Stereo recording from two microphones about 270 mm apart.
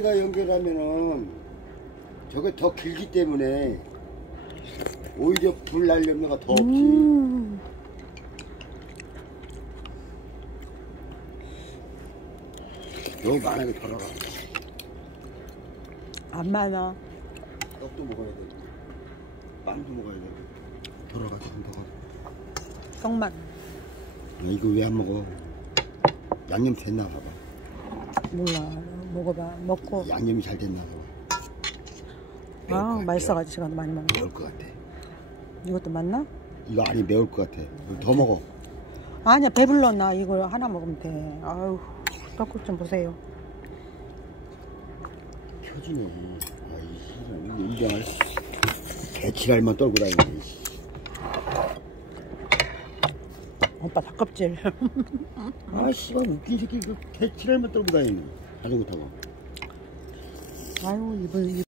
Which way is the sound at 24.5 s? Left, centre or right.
Left.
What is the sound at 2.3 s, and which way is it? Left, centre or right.
Speech, left.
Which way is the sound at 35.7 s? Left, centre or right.
Left.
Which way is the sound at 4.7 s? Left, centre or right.
Left.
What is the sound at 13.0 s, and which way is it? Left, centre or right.
Speech, left.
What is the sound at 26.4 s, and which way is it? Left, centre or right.
Speech, left.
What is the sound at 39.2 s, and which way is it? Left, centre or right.
Speech, centre.